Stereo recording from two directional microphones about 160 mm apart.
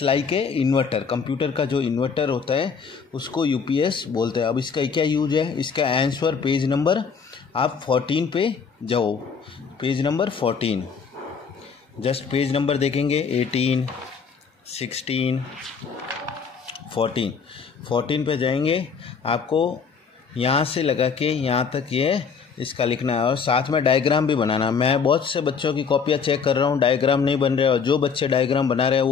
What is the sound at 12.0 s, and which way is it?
Speech, 40° left (ahead or behind).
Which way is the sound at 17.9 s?
30° left (ahead or behind).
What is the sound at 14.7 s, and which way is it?
Speech, 40° left (ahead or behind).